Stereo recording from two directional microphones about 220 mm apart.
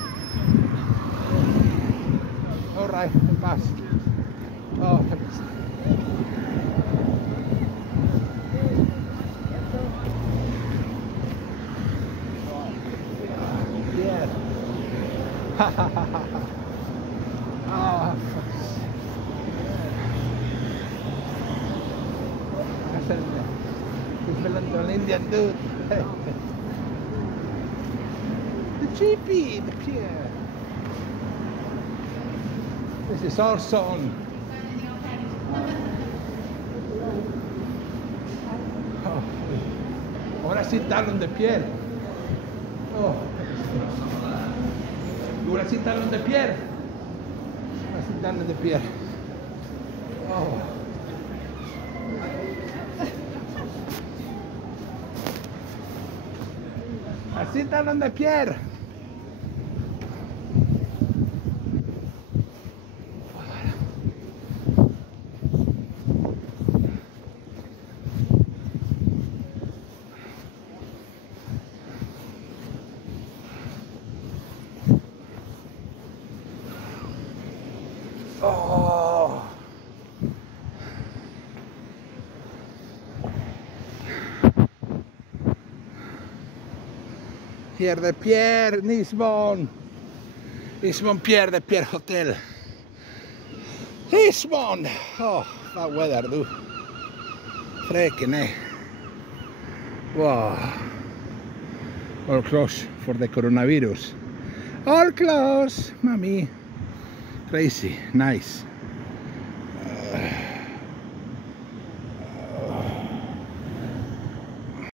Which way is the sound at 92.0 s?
35° right (ahead or behind).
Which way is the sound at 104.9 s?
5° right (ahead or behind).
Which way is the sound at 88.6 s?
35° right (ahead or behind).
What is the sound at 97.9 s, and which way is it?
Speech, 20° right (ahead or behind).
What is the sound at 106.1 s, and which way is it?
Speech, centre (ahead or behind).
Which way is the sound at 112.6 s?
10° right (ahead or behind).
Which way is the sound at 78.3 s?
35° right (ahead or behind).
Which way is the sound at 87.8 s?
15° right (ahead or behind).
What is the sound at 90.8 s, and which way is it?
Speech, 45° right (ahead or behind).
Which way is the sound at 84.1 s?
20° right (ahead or behind).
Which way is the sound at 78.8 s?
25° right (ahead or behind).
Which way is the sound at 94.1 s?
20° right (ahead or behind).